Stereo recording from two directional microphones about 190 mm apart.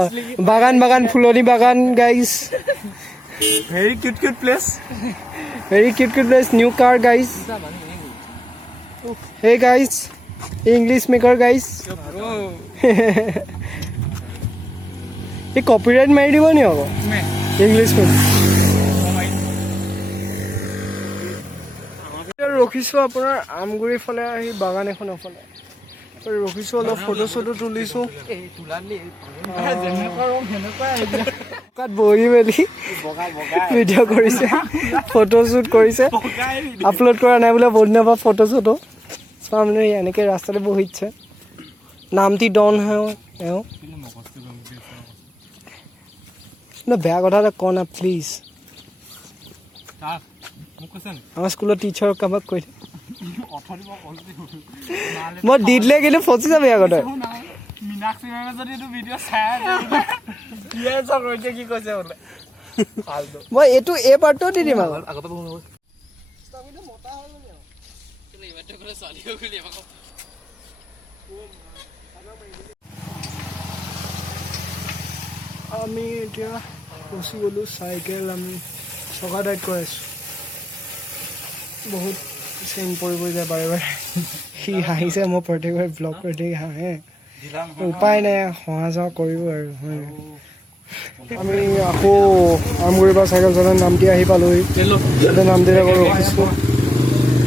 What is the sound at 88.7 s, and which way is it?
Speech, 15° right (ahead or behind).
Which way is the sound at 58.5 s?
5° right (ahead or behind).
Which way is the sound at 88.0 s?
30° right (ahead or behind).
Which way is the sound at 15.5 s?
Centre (ahead or behind).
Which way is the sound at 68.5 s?
50° right (ahead or behind).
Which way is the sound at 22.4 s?
Centre (ahead or behind).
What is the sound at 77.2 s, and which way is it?
Speech, 10° left (ahead or behind).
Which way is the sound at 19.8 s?
55° right (ahead or behind).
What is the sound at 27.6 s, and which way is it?
Speech, centre (ahead or behind).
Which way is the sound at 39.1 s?
5° right (ahead or behind).